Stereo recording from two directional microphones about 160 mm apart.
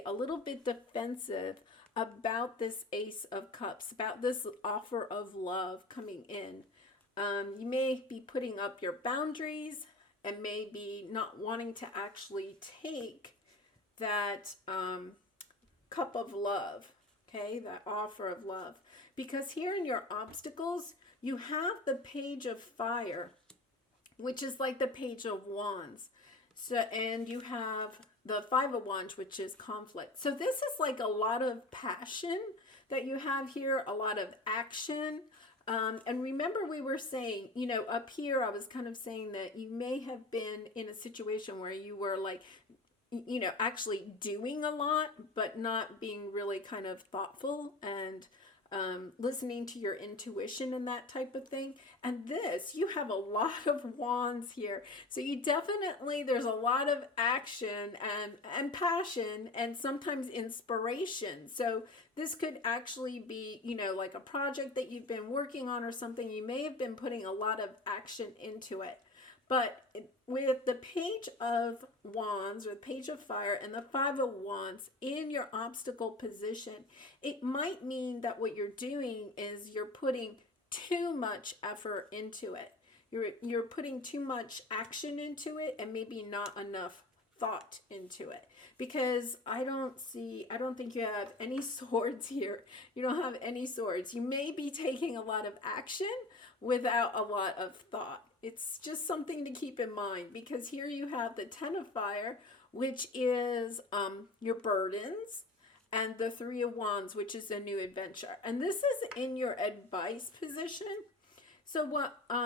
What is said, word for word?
a little bit defensive about this Ace of Cups, about this offer of love coming in. Um, you may be putting up your boundaries and maybe not wanting to actually take that um, cup of love, okay, that offer of love. Because here in your obstacles, you have the Page of Fire, which is like the Page of Wands. So, and you have the Five of Wands, which is conflict. So this is like a lot of passion that you have here, a lot of action. Um, and remember we were saying, you know, up here, I was kind of saying that you may have been in a situation where you were like, you know, actually doing a lot, but not being really kind of thoughtful and um, listening to your intuition and that type of thing. And this, you have a lot of wands here. So you definitely, there's a lot of action and, and passion and sometimes inspiration. So this could actually be, you know, like a project that you've been working on or something. You may have been putting a lot of action into it. But with the Page of Wands or the Page of Fire and the Five of Wands in your obstacle position, it might mean that what you're doing is you're putting too much effort into it. You're, you're putting too much action into it and maybe not enough thought into it. Because I don't see, I don't think you have any swords here. You don't have any swords. You may be taking a lot of action without a lot of thought. It's just something to keep in mind, because here you have the Ten of Fire, which is um, your burdens, and the Three of Wands, which is a new adventure. And this is in your advice position. So what um,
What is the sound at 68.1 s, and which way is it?
Speech, 25° left (ahead or behind).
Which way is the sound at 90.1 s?
25° left (ahead or behind).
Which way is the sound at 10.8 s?
30° left (ahead or behind).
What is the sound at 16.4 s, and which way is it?
Speech, 25° left (ahead or behind).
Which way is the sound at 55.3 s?
30° left (ahead or behind).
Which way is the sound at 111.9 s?
25° left (ahead or behind).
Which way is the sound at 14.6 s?
30° left (ahead or behind).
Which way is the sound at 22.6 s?
30° left (ahead or behind).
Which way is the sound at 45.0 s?
30° left (ahead or behind).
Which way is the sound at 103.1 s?
30° left (ahead or behind).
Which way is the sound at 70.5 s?
30° left (ahead or behind).